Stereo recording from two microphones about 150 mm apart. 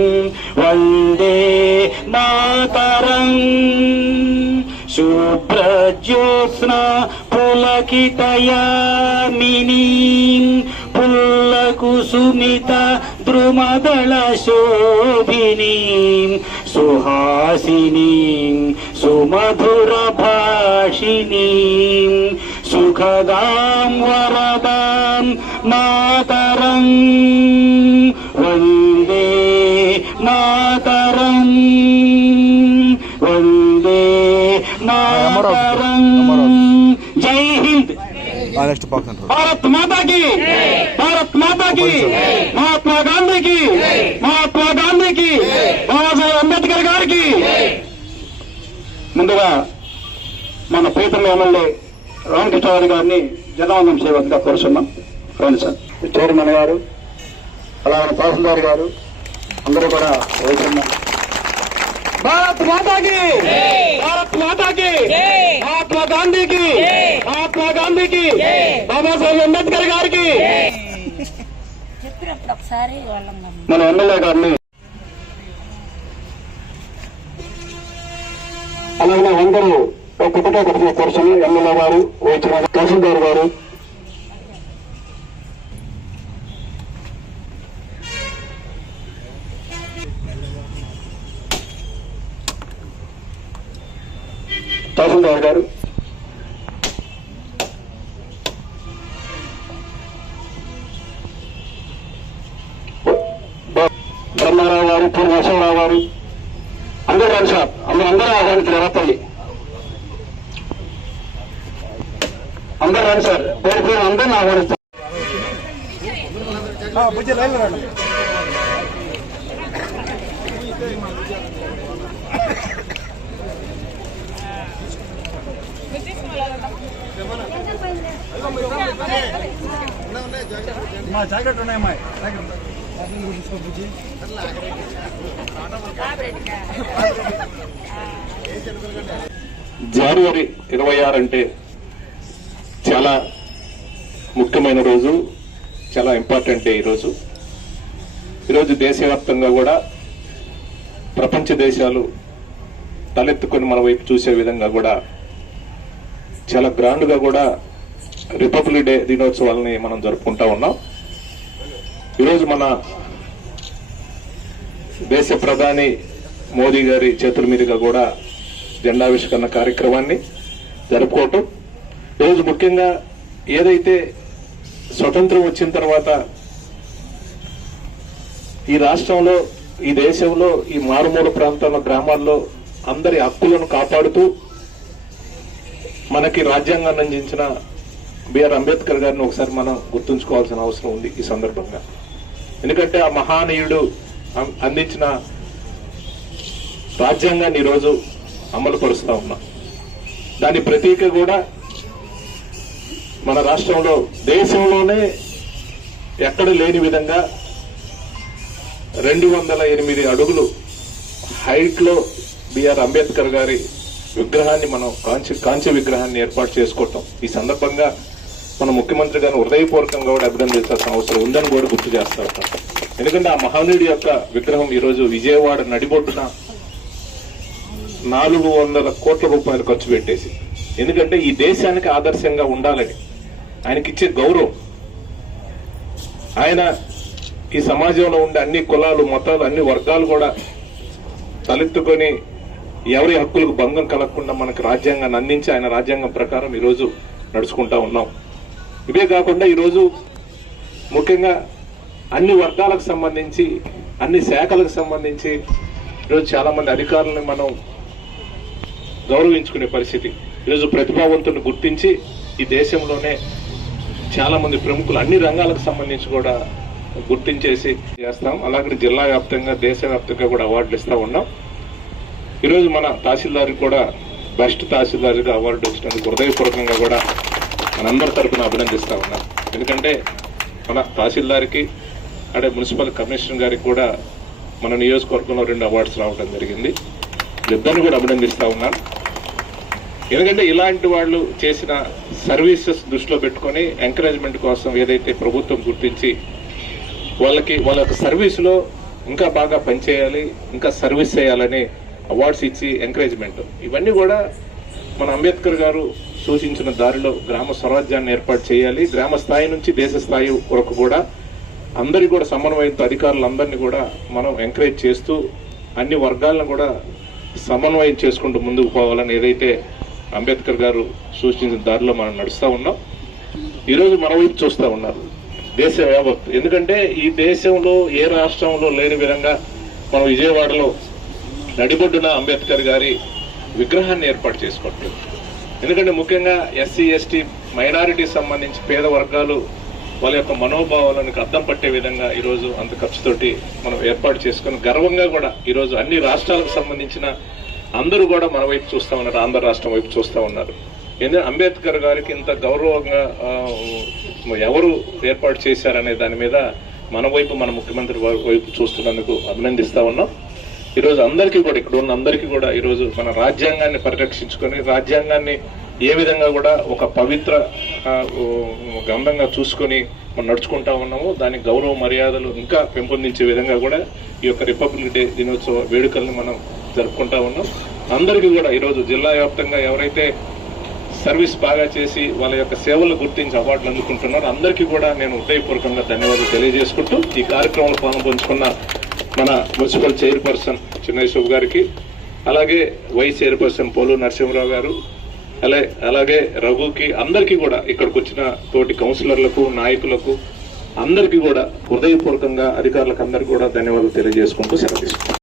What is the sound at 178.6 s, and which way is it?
A man's voice, 40° left (ahead or behind).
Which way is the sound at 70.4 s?
60° right (ahead or behind).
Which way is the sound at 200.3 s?
40° left (ahead or behind).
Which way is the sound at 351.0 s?
45° left (ahead or behind).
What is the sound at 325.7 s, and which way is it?
A man's voice, 50° left (ahead or behind).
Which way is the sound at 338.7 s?
50° left (ahead or behind).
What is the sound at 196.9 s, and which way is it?
A man's voice, 40° left (ahead or behind).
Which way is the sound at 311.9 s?
45° left (ahead or behind).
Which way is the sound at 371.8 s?
45° left (ahead or behind).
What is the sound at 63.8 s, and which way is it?
Speech, 45° right (ahead or behind).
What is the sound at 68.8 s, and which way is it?
A man's voice, 10° right (ahead or behind).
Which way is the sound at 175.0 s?
35° left (ahead or behind).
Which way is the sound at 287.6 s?
50° left (ahead or behind).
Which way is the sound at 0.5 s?
5° left (ahead or behind).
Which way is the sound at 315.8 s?
45° left (ahead or behind).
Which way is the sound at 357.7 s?
45° left (ahead or behind).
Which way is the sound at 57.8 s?
25° right (ahead or behind).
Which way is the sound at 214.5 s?
30° left (ahead or behind).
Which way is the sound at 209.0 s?
35° left (ahead or behind).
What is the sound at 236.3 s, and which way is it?
A man's voice, 40° left (ahead or behind).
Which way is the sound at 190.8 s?
45° left (ahead or behind).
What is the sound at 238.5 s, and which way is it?
Speech, 40° left (ahead or behind).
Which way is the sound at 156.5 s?
45° left (ahead or behind).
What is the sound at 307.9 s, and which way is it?
Speech, 40° left (ahead or behind).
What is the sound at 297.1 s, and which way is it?
A man's voice, 50° left (ahead or behind).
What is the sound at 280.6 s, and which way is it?
A man's voice, 45° left (ahead or behind).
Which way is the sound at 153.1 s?
45° left (ahead or behind).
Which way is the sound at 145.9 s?
45° left (ahead or behind).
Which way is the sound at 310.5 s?
45° left (ahead or behind).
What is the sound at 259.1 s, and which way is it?
A man's voice, 50° left (ahead or behind).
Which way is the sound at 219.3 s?
40° left (ahead or behind).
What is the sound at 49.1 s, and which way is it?
A man's voice, 10° left (ahead or behind).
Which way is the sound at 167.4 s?
40° left (ahead or behind).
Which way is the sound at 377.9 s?
45° left (ahead or behind).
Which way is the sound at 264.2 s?
50° left (ahead or behind).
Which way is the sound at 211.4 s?
30° left (ahead or behind).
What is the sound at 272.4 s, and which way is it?
A man's voice, 50° left (ahead or behind).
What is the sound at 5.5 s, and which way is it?
Male singing, centre (ahead or behind).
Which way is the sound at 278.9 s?
50° left (ahead or behind).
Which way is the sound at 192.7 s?
40° left (ahead or behind).